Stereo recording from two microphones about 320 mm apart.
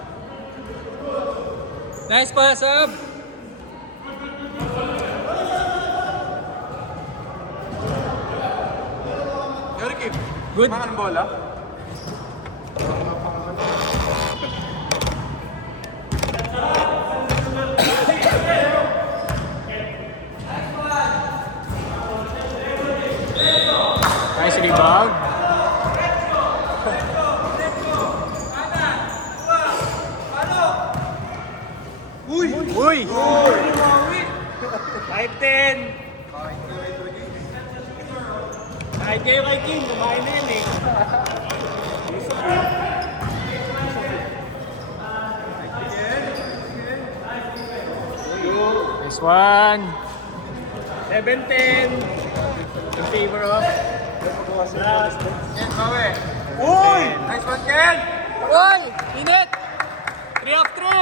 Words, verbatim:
Nice pass up. Good. Makan bola. Nice rebound. Uy! Uy! five ten. Kahit kayo kay King, kumain na yun eh. Nice one. seven ten. In favor of last. Uy! Nice one, Ken! Uy! Init! three of three!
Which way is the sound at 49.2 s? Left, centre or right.
Centre.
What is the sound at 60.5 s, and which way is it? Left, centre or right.
Clapping, centre.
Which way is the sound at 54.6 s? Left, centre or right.
Centre.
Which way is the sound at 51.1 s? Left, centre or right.
Left.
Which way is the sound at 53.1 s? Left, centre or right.
Centre.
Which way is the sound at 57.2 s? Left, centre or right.
Centre.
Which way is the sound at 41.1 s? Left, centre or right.
Left.